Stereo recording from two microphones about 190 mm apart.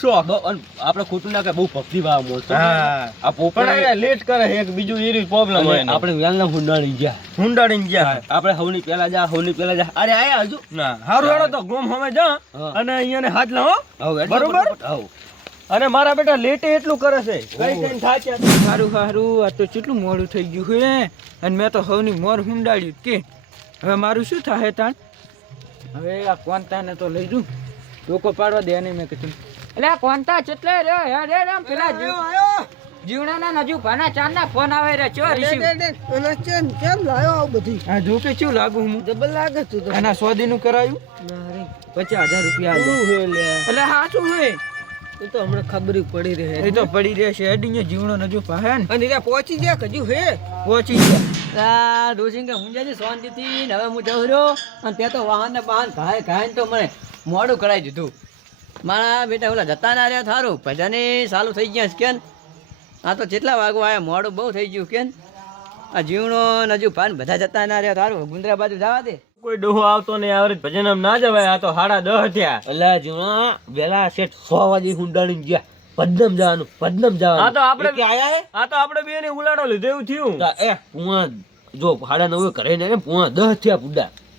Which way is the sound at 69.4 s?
5° right (ahead or behind).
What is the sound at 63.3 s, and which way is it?
Speech, 40° right (ahead or behind).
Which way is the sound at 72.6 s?
35° right (ahead or behind).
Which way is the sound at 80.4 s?
30° right (ahead or behind).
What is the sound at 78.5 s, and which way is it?
Speech, 5° right (ahead or behind).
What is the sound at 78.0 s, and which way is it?
Speech, 30° right (ahead or behind).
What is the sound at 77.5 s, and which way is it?
Speech, 5° right (ahead or behind).